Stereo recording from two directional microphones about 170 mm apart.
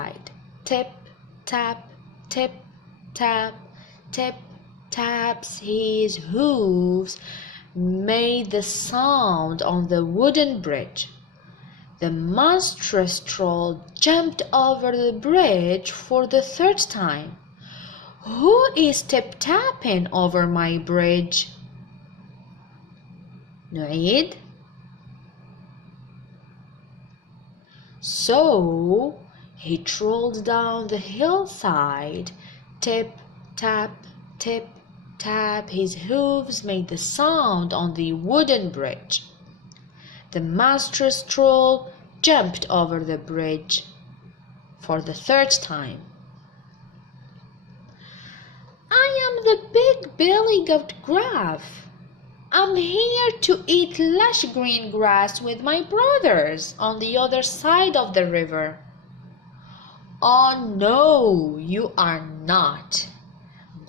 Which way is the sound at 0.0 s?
55° left (ahead or behind).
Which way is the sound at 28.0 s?
45° left (ahead or behind).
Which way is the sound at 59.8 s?
45° left (ahead or behind).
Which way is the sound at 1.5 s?
55° left (ahead or behind).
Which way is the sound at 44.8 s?
45° left (ahead or behind).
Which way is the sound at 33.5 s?
50° left (ahead or behind).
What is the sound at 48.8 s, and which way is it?
A woman's voice, 50° left (ahead or behind).